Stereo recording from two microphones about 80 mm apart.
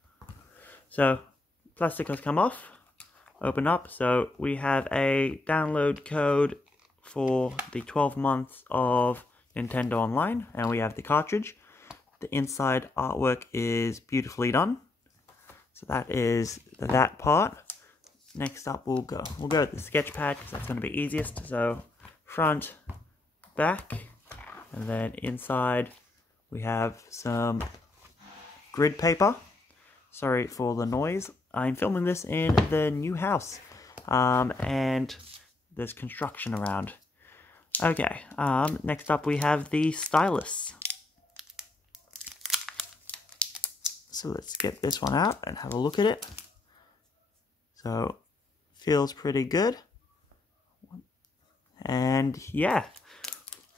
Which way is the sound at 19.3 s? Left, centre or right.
Left.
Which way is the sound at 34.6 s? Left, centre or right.
Centre.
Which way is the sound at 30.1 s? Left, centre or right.
Left.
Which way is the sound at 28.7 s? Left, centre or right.
Left.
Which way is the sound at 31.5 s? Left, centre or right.
Centre.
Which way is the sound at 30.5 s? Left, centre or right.
Left.